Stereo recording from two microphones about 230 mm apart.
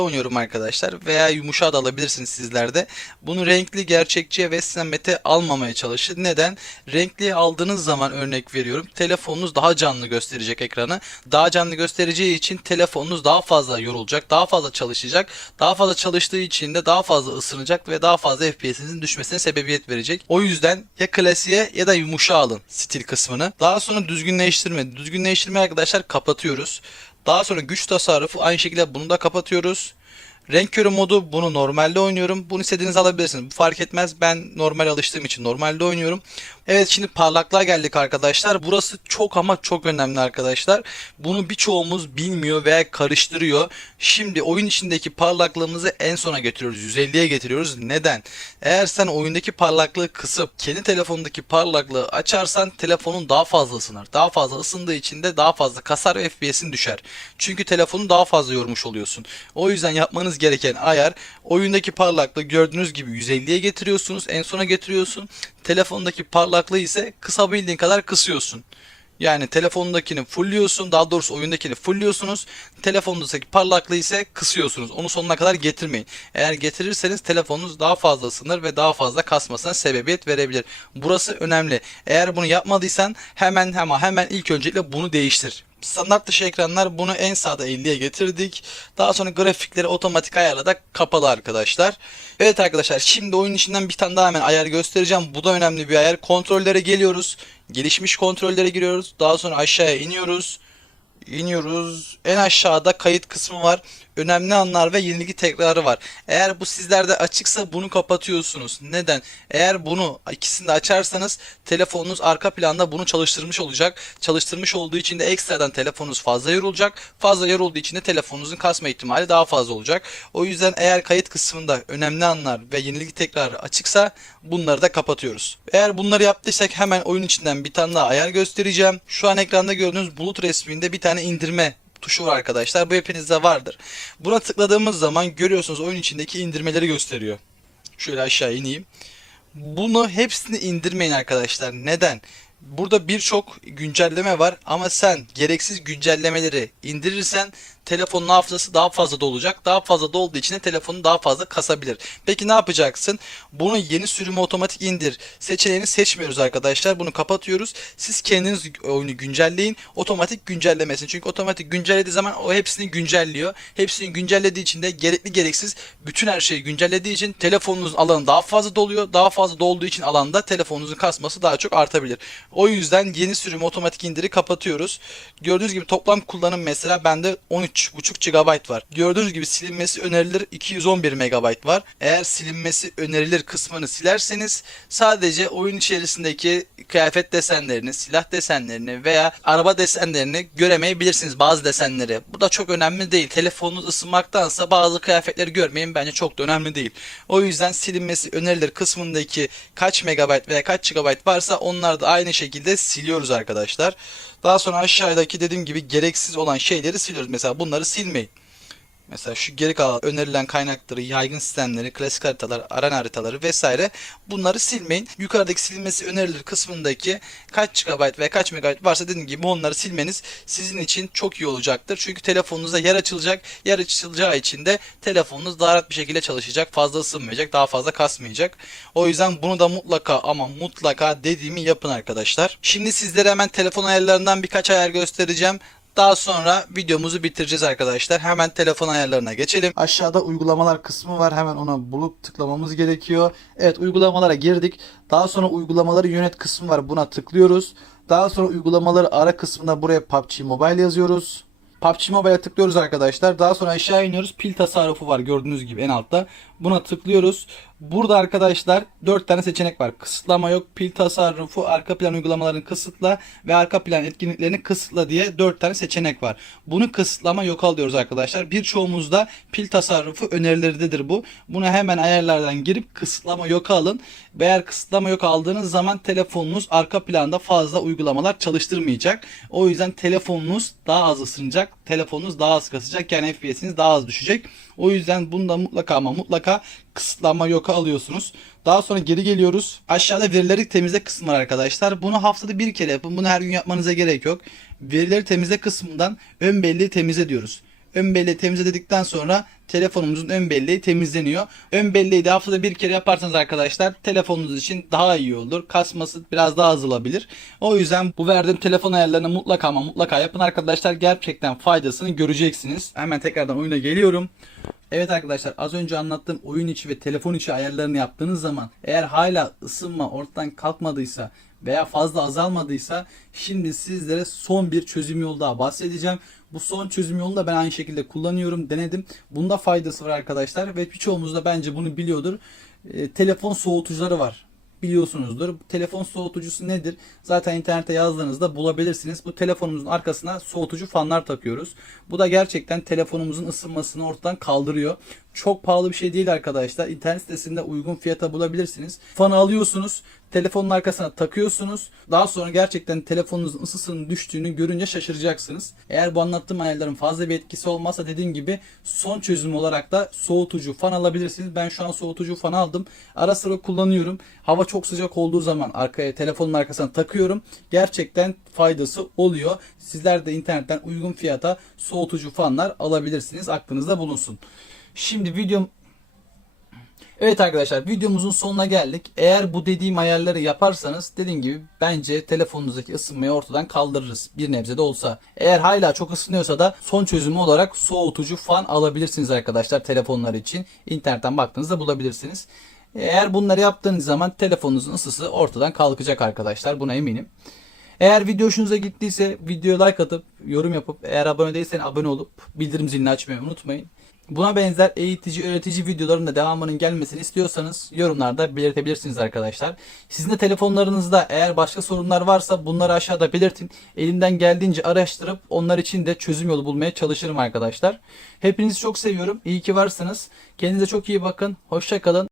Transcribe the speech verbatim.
oynuyorum arkadaşlar. Veya yumuşağı da alabilirsiniz sizler de. Bunu renkli, gerçekçi ve sinemete almamaya çalışın. Neden? Renkli aldığınız zaman örnek veriyorum. Telefonunuz daha canlı gösterecek ekranı. Daha canlı göstereceği için telefonunuz daha fazla yorulacak. Daha fazla çalışacak. Daha fazla çalıştığı için de daha fazla ısınacak ve daha fazla F P S'inizin düşmesine sebebiyet verecek. O yüzden ya klasiğe ya da yumuşağı alın stil kısmını. Daha sonra düzgünleştirme. Düzgünleştirme arkadaşlar kapatıyoruz. Daha sonra güç tasarrufu aynı şekilde bunu da kapatıyoruz. Renk körü modu, bunu normalde oynuyorum. Bunu istediğiniz alabilirsiniz. Bu fark etmez. Ben normal alıştığım için normalde oynuyorum. Evet, şimdi parlaklığa geldik arkadaşlar. Burası çok ama çok önemli arkadaşlar. Bunu birçoğumuz bilmiyor veya karıştırıyor. Şimdi oyun içindeki parlaklığımızı en sona getiriyoruz. yüz elliye getiriyoruz. Neden? Eğer sen oyundaki parlaklığı kısıp kendi telefonundaki parlaklığı açarsan telefonun daha fazla ısınır. Daha fazla ısındığı için de daha fazla kasar ve F P S'in düşer. Çünkü telefonu daha fazla yormuş oluyorsun. O yüzden yapmanız gereken ayar, oyundaki parlaklığı gördüğünüz gibi yüz elliye getiriyorsunuz. En sona getiriyorsun. Telefondaki parlaklığı ise kısabildiğin kadar kısıyorsun. Yani telefondakini fullliyorsun. Daha doğrusu oyundakini fullliyorsunuz. Telefondaki parlaklığı ise kısıyorsunuz. Onu sonuna kadar getirmeyin. Eğer getirirseniz telefonunuz daha fazla ısınır ve daha fazla kasmasına sebebiyet verebilir. Burası önemli. Eğer bunu yapmadıysan hemen ama hemen ilk öncelikle bunu değiştir. Standart dışı ekranlar, bunu en sağda elliye getirdik. Daha sonra grafikleri otomatik ayarla da kapalı arkadaşlar. Evet arkadaşlar, şimdi oyun içinden bir tane daha hemen ayar göstereceğim. Bu da önemli bir ayar. Kontrollere geliyoruz. Gelişmiş kontrollere giriyoruz. Daha sonra aşağıya iniyoruz. İniyoruz. En aşağıda kayıt kısmı var. Önemli anlar ve yenilgi tekrarı var. Eğer bu sizlerde açıksa bunu kapatıyorsunuz. Neden? Eğer bunu ikisini de açarsanız telefonunuz arka planda bunu çalıştırmış olacak. Çalıştırmış olduğu için de ekstradan telefonunuz fazla yorulacak. Fazla yorulduğu için de telefonunuzun kasma ihtimali daha fazla olacak. O yüzden eğer kayıt kısmında önemli anlar ve yenilgi tekrarı açıksa bunları da kapatıyoruz. Eğer bunları yaptıysak hemen oyun içinden bir tane daha ayar göstereceğim. Şu an ekranda gördüğünüz bulut resminde bir tane indirme tuşu var arkadaşlar. Bu hepinizde vardır. Buna tıkladığımız zaman görüyorsunuz oyun içindeki indirmeleri gösteriyor. Şöyle aşağı ineyim. Bunu hepsini indirmeyin arkadaşlar. Neden? Burada birçok güncelleme var ama sen gereksiz güncellemeleri indirirsen telefonun hafızası daha fazla dolacak. Daha fazla dolduğu için de telefonu daha fazla kasabilir. Peki ne yapacaksın? Bunu yeni sürümü otomatik indir seçeneğini seçmiyoruz arkadaşlar. Bunu kapatıyoruz. Siz kendiniz oyunu güncelleyin. Otomatik güncellemesin. Çünkü otomatik güncellediği zaman o hepsini güncelliyor. Hepsini güncellediği için de gerekli gereksiz bütün her şeyi güncellediği için telefonunuzun alanı daha fazla doluyor. Daha fazla dolduğu için alanda telefonunuzun kasması daha çok artabilir. O yüzden yeni sürümü otomatik indiri kapatıyoruz. Gördüğünüz gibi toplam kullanım mesela bende on üç buçuk gigabayt var. Gördüğünüz gibi silinmesi önerilir iki yüz on bir megabayt var. Eğer silinmesi önerilir kısmını silerseniz sadece oyun içerisindeki kıyafet desenlerini, silah desenlerini veya araba desenlerini göremeyebilirsiniz bazı desenleri. Bu da çok önemli değil. Telefonunuz ısınmaktansa bazı kıyafetleri görmeyin, bence çok da önemli değil. O yüzden silinmesi önerilir kısmındaki kaç megabayt veya kaç gigabayt varsa onlar da aynı şekilde siliyoruz arkadaşlar. Daha sonra aşağıdaki dediğim gibi gereksiz olan şeyleri siliyoruz. Mesela bunları silmeyin. Mesela şu geri kalan önerilen kaynakları, yaygın sistemleri, klasik haritalar, arena haritaları vesaire bunları silmeyin. Yukarıdaki silinmesi önerilir kısmındaki kaç gigabayt veya kaç megabayt varsa dediğim gibi onları silmeniz sizin için çok iyi olacaktır. Çünkü telefonunuzda yer açılacak. Yer açılacağı için de telefonunuz daha rahat bir şekilde çalışacak. Fazla ısınmayacak, daha fazla kasmayacak. O yüzden bunu da mutlaka ama mutlaka dediğimi yapın arkadaşlar. Şimdi sizlere hemen telefon ayarlarından birkaç ayar göstereceğim. Daha sonra videomuzu bitireceğiz arkadaşlar. Hemen telefon ayarlarına geçelim. Aşağıda uygulamalar kısmı var. Hemen ona bulup tıklamamız gerekiyor. Evet, uygulamalara girdik. Daha sonra uygulamaları yönet kısmı var. Buna tıklıyoruz. Daha sonra uygulamaları ara kısmına buraya P U B G Mobile yazıyoruz. P U B G Mobile'e tıklıyoruz arkadaşlar. Daha sonra aşağı iniyoruz. Pil tasarrufu var gördüğünüz gibi en altta. Buna tıklıyoruz. Burada arkadaşlar dört tane seçenek var. Kısıtlama yok, pil tasarrufu, arka plan uygulamalarını kısıtla ve arka plan etkinliklerini kısıtla diye dört tane seçenek var. Bunu kısıtlama yok al diyoruz arkadaşlar. Birçoğumuzda pil tasarrufu önerileridir bu. Bunu hemen ayarlardan girip kısıtlama yok alın. Eğer kısıtlama yok aldığınız zaman telefonunuz arka planda fazla uygulamalar çalıştırmayacak. O yüzden telefonunuz daha az ısınacak. Telefonunuz daha az kasacak. Yani F P S'iniz daha az düşecek. O yüzden bunda mutlaka ama mutlaka kısıtlama yoka alıyorsunuz. Daha sonra geri geliyoruz. Aşağıda verileri temizle kısmı var arkadaşlar. Bunu haftada bir kere yapın. Bunu her gün yapmanıza gerek yok. Verileri temizle kısmından ön belleği temizle diyoruz. Ön belleği temizle dedikten sonra telefonumuzun ön belleği temizleniyor. Ön belleği de haftada bir kere yaparsanız arkadaşlar telefonunuz için daha iyi olur. Kasması biraz daha azalabilir. O yüzden bu verdiğim telefon ayarlarını mutlaka ama mutlaka yapın arkadaşlar. Gerçekten faydasını göreceksiniz. Hemen tekrardan oyuna geliyorum. Evet arkadaşlar, az önce anlattığım oyun içi ve telefon içi ayarlarını yaptığınız zaman eğer hala ısınma ortadan kalkmadıysa veya fazla azalmadıysa şimdi sizlere son bir çözüm yolu daha bahsedeceğim. Bu son çözüm yolunu da ben aynı şekilde kullanıyorum, denedim. Bunda faydası var arkadaşlar ve birçoğumuz da bence bunu biliyordur. E, telefon soğutucuları var. Biliyorsunuzdur. Telefon soğutucusu nedir? Zaten internete yazdığınızda bulabilirsiniz. Bu telefonumuzun arkasına soğutucu fanlar takıyoruz. Bu da gerçekten telefonumuzun ısınmasını ortadan kaldırıyor. Çok pahalı bir şey değil arkadaşlar. İnternet sitesinde uygun fiyata bulabilirsiniz. Fanı alıyorsunuz, telefonun arkasına takıyorsunuz. Daha sonra gerçekten telefonunuzun ısısının düştüğünü görünce şaşıracaksınız. Eğer bu anlattığım ayarların fazla bir etkisi olmazsa dediğim gibi son çözüm olarak da soğutucu fan alabilirsiniz. Ben şu an soğutucu fan aldım. Ara sıra kullanıyorum. Hava çok sıcak olduğu zaman arkaya telefonun arkasına takıyorum. Gerçekten faydası oluyor. Sizler de internetten uygun fiyata soğutucu fanlar alabilirsiniz. Aklınızda bulunsun. Şimdi videom... Evet arkadaşlar, videomuzun sonuna geldik. Eğer bu dediğim ayarları yaparsanız dediğim gibi bence telefonunuzdaki ısınmayı ortadan kaldırırız. Bir nebze de olsa. Eğer hala çok ısınıyorsa da son çözümü olarak soğutucu fan alabilirsiniz arkadaşlar telefonlar için. İnternetten baktığınızda bulabilirsiniz. Eğer bunları yaptığınız zaman telefonunuzun ısısı ortadan kalkacak arkadaşlar. Buna eminim. Eğer video hoşunuza gittiyse videoya like atıp yorum yapıp eğer abone değilseniz abone olup bildirim zilini açmayı unutmayın. Buna benzer eğitici, öğretici videoların da devamının gelmesini istiyorsanız yorumlarda belirtebilirsiniz arkadaşlar. Sizin de telefonlarınızda eğer başka sorunlar varsa bunları aşağıda belirtin. Elimden geldiğince araştırıp onlar için de çözüm yolu bulmaya çalışırım arkadaşlar. Hepinizi çok seviyorum. İyi ki varsınız. Kendinize çok iyi bakın. Hoşça kalın.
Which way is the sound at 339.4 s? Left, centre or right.
Centre.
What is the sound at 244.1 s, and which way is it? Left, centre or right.
Speech, centre.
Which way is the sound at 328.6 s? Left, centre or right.
Centre.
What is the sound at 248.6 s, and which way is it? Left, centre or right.
Speech, centre.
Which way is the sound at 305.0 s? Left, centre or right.
Centre.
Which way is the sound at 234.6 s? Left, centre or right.
Centre.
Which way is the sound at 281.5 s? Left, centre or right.
Centre.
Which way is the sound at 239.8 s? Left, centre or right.
Centre.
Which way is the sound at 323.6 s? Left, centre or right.
Centre.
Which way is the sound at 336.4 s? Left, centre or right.
Centre.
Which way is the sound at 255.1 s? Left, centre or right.
Centre.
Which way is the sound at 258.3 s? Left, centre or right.
Centre.